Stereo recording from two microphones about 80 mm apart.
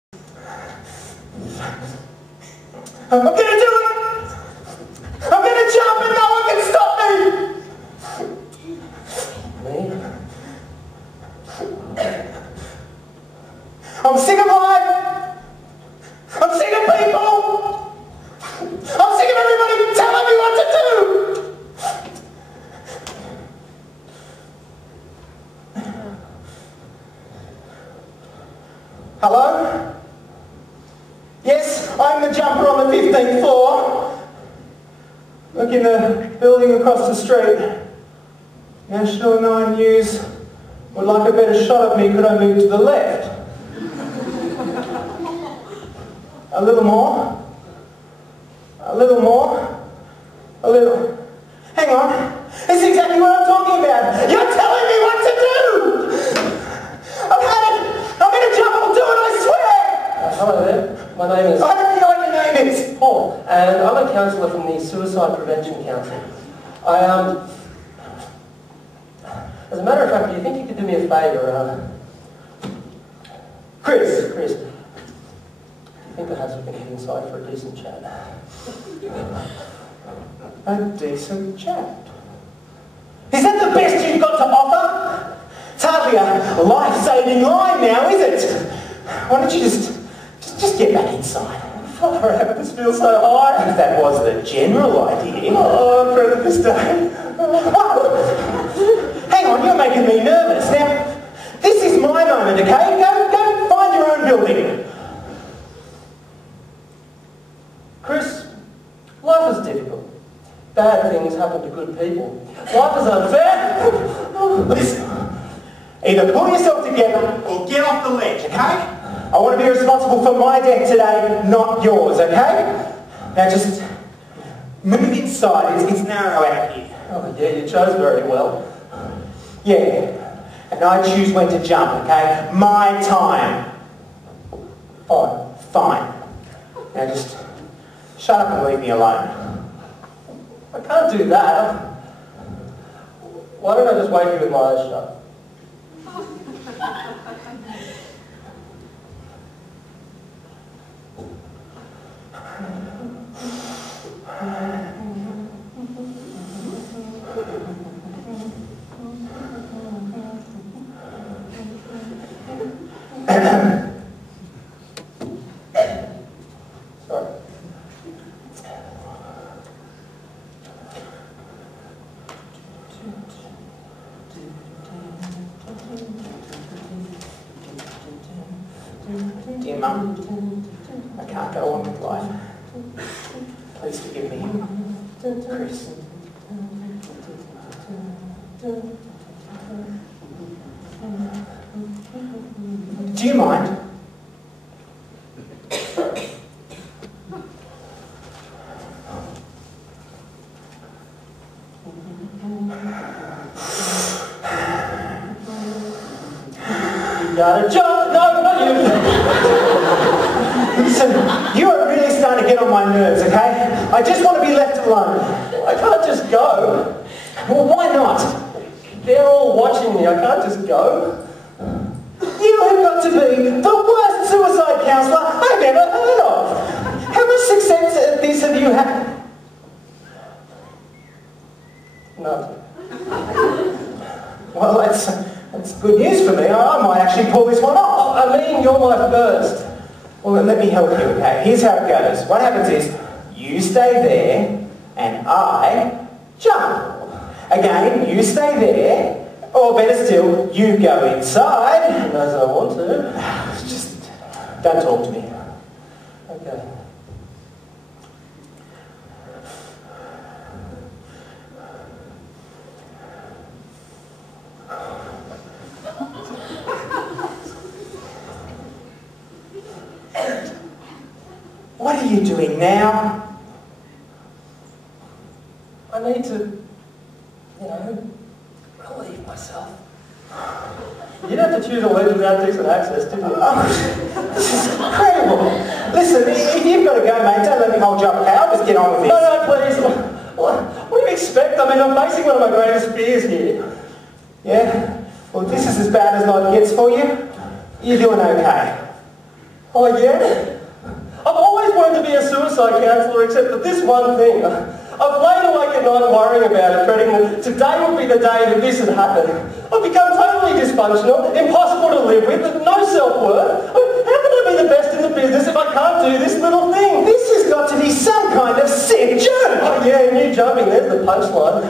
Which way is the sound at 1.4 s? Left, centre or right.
Centre.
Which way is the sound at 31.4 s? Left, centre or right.
Centre.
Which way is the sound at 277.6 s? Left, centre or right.
Centre.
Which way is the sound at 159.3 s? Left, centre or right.
Centre.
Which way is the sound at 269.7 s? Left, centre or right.
Centre.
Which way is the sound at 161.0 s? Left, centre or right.
Centre.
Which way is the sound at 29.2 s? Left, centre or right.
Centre.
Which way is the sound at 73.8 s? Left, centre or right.
Centre.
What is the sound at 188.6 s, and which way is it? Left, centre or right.
A woman's voice, centre.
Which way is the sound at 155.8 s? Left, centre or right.
Centre.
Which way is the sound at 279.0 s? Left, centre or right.
Centre.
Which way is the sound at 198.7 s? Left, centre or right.
Centre.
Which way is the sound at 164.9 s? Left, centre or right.
Centre.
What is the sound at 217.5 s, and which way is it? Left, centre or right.
Speech, centre.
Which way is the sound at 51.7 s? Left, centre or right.
Centre.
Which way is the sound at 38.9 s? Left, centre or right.
Centre.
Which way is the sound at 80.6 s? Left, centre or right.
Centre.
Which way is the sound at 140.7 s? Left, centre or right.
Centre.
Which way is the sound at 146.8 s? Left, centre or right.
Centre.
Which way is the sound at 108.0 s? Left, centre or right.
Centre.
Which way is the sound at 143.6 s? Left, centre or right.
Centre.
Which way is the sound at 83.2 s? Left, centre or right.
Centre.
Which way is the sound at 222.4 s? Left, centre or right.
Centre.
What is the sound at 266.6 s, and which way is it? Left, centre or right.
Chuckle, left.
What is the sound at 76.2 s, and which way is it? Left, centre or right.
A man's voice, centre.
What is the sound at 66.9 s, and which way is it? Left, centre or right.
A man's voice, centre.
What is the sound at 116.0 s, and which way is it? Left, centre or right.
A woman's voice, centre.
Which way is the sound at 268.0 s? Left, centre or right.
Centre.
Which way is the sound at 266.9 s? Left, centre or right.
Centre.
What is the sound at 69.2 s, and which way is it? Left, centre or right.
Speech, centre.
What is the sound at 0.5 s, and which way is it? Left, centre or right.
Snort, centre.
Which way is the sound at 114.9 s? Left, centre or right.
Centre.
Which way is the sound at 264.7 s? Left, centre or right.
Centre.